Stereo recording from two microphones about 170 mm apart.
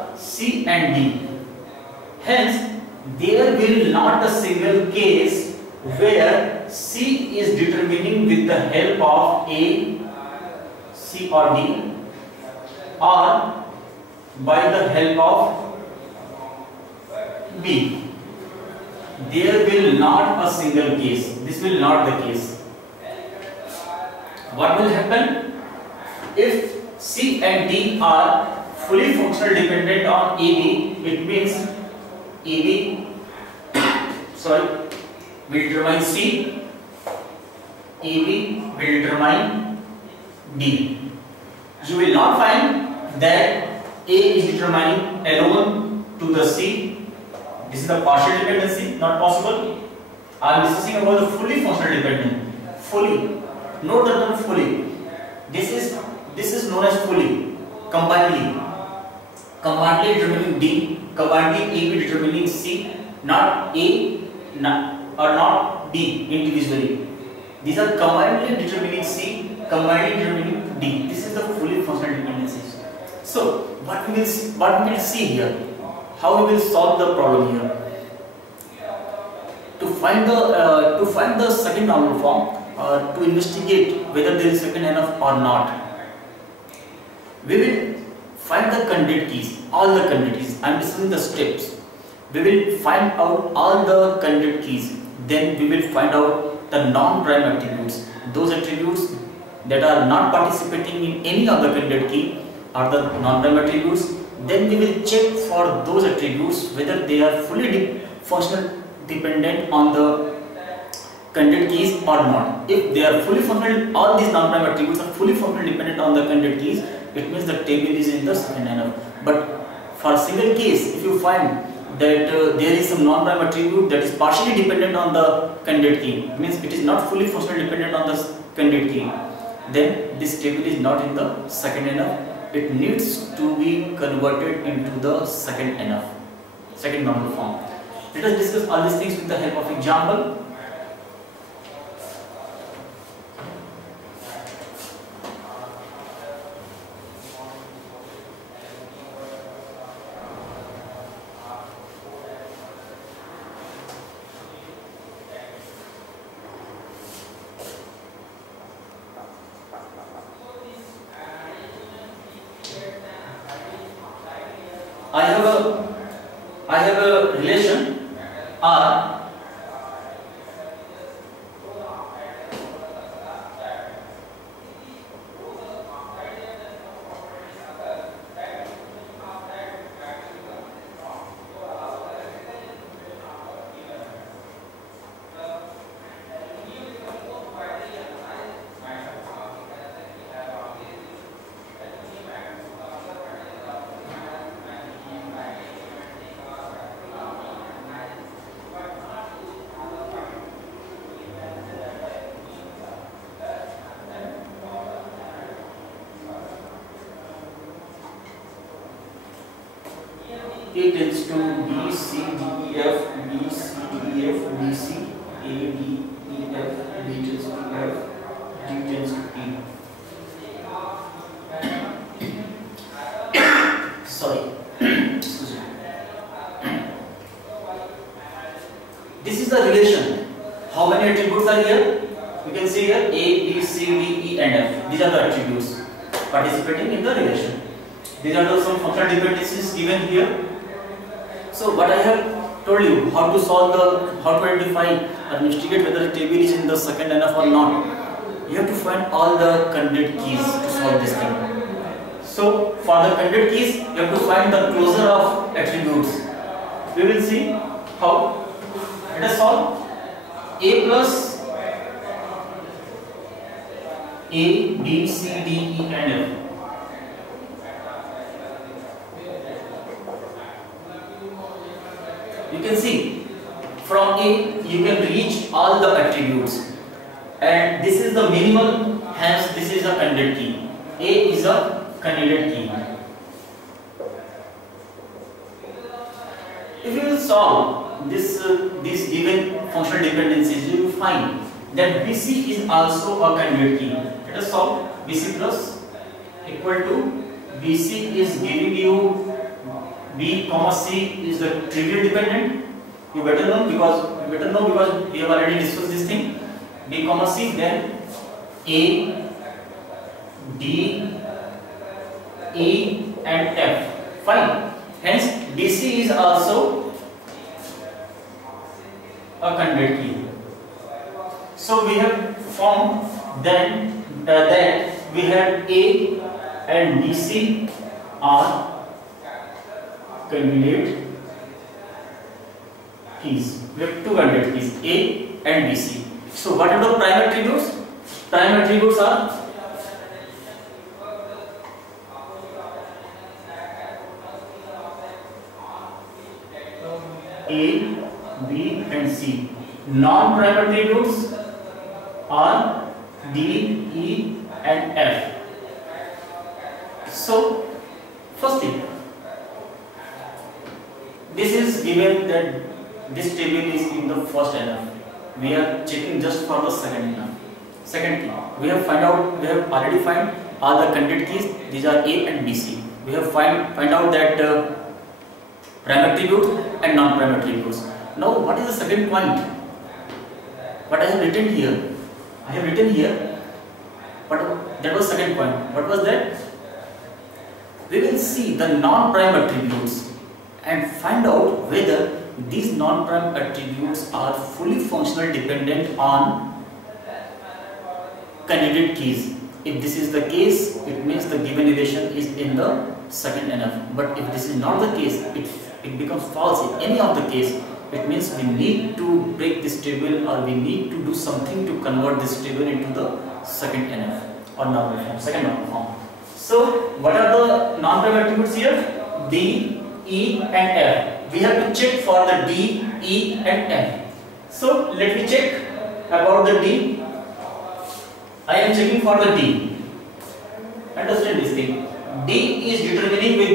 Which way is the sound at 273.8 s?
Centre (ahead or behind).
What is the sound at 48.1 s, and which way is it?
A man's voice, centre (ahead or behind).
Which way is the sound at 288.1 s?
Centre (ahead or behind).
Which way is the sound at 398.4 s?
Centre (ahead or behind).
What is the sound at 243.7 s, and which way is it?
A man's voice, centre (ahead or behind).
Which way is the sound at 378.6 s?
Centre (ahead or behind).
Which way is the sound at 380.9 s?
Centre (ahead or behind).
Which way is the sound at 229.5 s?
Centre (ahead or behind).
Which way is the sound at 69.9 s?
Centre (ahead or behind).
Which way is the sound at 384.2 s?
5° right (ahead or behind).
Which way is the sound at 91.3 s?
Centre (ahead or behind).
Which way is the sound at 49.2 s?
Centre (ahead or behind).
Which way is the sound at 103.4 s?
15° right (ahead or behind).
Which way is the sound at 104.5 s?
Centre (ahead or behind).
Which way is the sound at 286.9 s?
Centre (ahead or behind).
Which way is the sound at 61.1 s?
Centre (ahead or behind).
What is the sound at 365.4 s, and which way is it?
A man's voice, centre (ahead or behind).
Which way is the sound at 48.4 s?
20° right (ahead or behind).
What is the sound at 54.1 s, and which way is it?
Speech, 20° right (ahead or behind).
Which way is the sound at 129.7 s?
Centre (ahead or behind).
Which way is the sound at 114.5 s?
Centre (ahead or behind).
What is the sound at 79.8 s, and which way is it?
A man's voice, centre (ahead or behind).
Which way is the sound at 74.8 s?
Centre (ahead or behind).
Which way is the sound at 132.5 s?
Centre (ahead or behind).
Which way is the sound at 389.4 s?
Centre (ahead or behind).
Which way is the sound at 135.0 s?
Centre (ahead or behind).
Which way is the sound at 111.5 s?
Centre (ahead or behind).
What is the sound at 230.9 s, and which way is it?
A man's voice, centre (ahead or behind).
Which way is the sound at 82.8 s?
Centre (ahead or behind).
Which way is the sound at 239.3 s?
Centre (ahead or behind).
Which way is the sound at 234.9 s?
Centre (ahead or behind).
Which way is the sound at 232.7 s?
Centre (ahead or behind).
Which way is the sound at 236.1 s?
Centre (ahead or behind).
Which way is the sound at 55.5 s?
Centre (ahead or behind).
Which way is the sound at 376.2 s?
Centre (ahead or behind).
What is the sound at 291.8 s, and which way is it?
Speech, 5° right (ahead or behind).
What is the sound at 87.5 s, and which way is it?
A man's voice, centre (ahead or behind).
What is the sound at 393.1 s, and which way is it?
A woman's voice, 5° right (ahead or behind).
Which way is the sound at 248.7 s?
Centre (ahead or behind).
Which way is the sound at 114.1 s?
Centre (ahead or behind).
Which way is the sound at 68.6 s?
Centre (ahead or behind).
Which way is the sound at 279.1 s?
Centre (ahead or behind).